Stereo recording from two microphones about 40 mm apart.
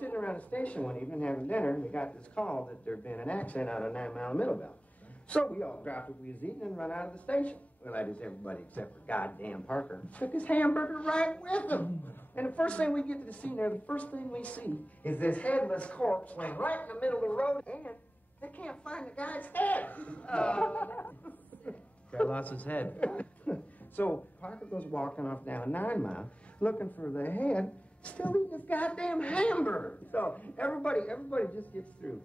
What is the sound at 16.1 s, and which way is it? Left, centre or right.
Speech, left.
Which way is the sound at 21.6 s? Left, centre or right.
Left.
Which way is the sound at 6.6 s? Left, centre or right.
Left.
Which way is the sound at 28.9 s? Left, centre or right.
Left.